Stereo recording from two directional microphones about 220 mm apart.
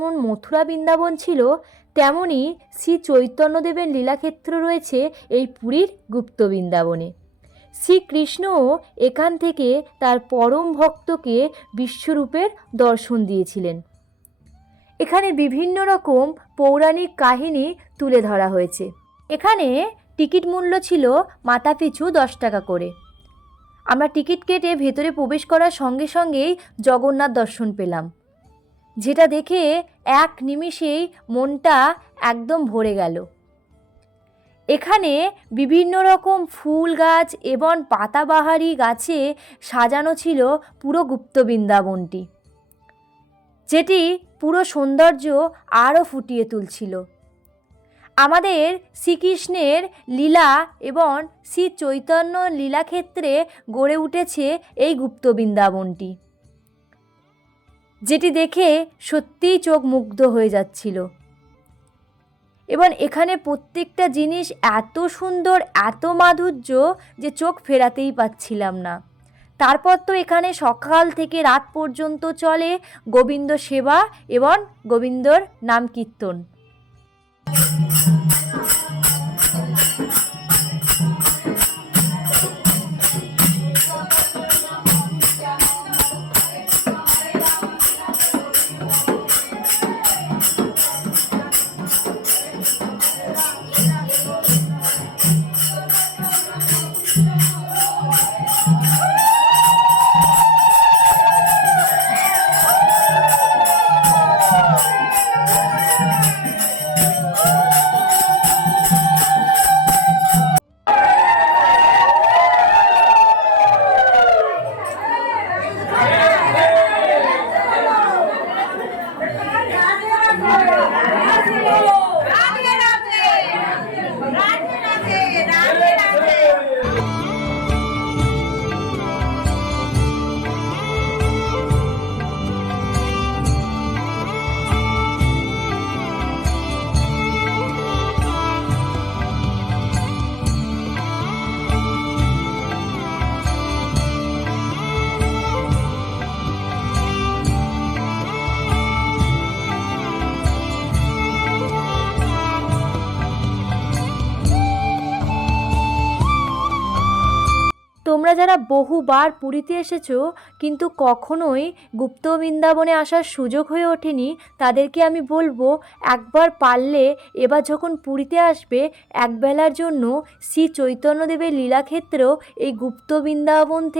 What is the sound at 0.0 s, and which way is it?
Speech, 10° right (ahead or behind).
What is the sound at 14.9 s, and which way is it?
Speech, 10° right (ahead or behind).